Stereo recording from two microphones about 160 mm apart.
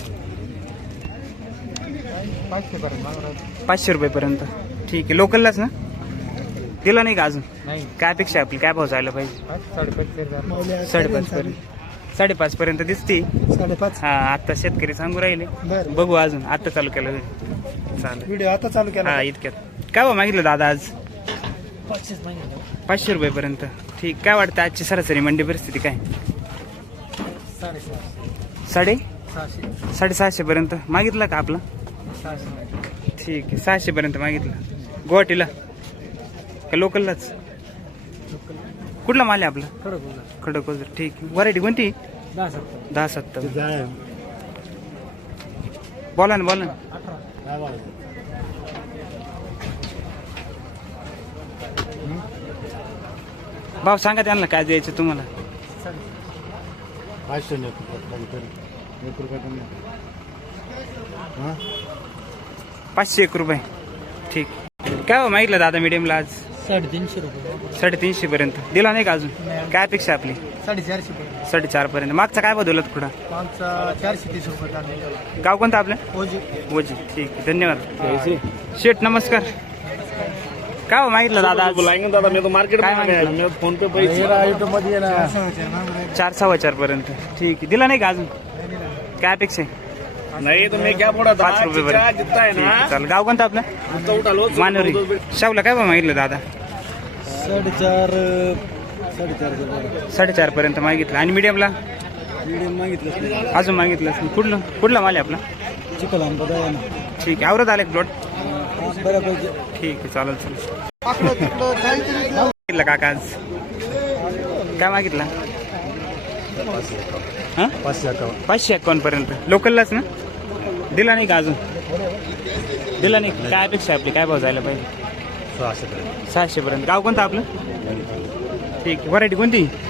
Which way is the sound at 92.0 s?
75° left (ahead or behind).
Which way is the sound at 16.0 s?
30° left (ahead or behind).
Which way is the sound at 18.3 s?
55° left (ahead or behind).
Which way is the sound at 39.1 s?
10° left (ahead or behind).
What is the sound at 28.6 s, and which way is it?
Speech, 20° left (ahead or behind).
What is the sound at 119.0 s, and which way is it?
Speech, 15° left (ahead or behind).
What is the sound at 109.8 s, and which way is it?
Speech, 10° left (ahead or behind).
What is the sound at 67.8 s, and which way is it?
A man's voice, 5° left (ahead or behind).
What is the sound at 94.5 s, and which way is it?
A man's voice, 10° left (ahead or behind).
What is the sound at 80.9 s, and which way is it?
Speech, 10° left (ahead or behind).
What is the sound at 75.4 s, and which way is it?
A man's voice, 10° left (ahead or behind).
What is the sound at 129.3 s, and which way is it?
A man's voice, 30° left (ahead or behind).